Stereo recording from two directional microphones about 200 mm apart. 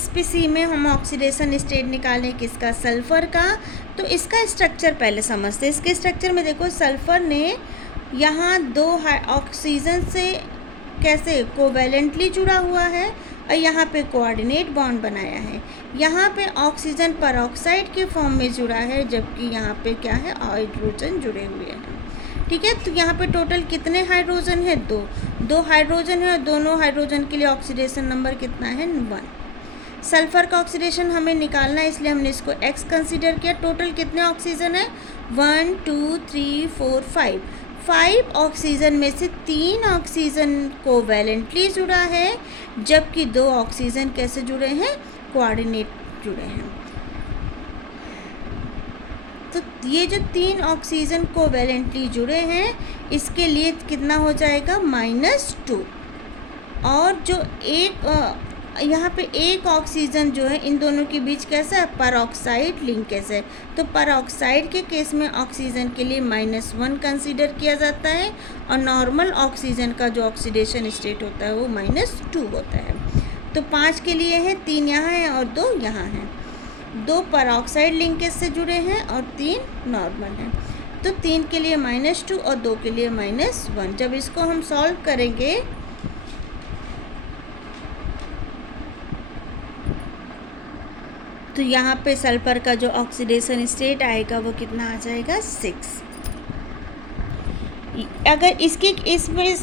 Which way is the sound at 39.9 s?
55° left (ahead or behind).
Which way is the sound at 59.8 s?
55° left (ahead or behind).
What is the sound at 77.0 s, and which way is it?
A woman's voice, 55° left (ahead or behind).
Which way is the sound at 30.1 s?
55° left (ahead or behind).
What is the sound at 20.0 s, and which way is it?
A woman's voice, 50° left (ahead or behind).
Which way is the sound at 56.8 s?
55° left (ahead or behind).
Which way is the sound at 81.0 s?
55° left (ahead or behind).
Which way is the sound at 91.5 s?
45° left (ahead or behind).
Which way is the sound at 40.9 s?
55° left (ahead or behind).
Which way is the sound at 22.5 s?
50° left (ahead or behind).